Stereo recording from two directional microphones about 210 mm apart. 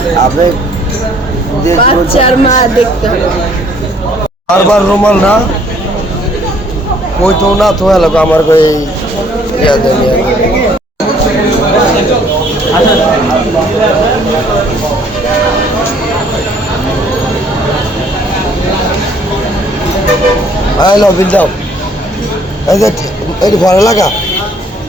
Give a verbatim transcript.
আবেগ বাচ্চার মা দেখতে হবে বারবার রুমাল না ওই তো না তো এলাকা আমার কই ইয়া দেন হ্যালো বিল দাও এই যে এই ভালো লাগা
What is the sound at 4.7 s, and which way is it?
A man's voice, 5° left (ahead or behind).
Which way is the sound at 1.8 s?
25° left (ahead or behind).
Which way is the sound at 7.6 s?
Centre (ahead or behind).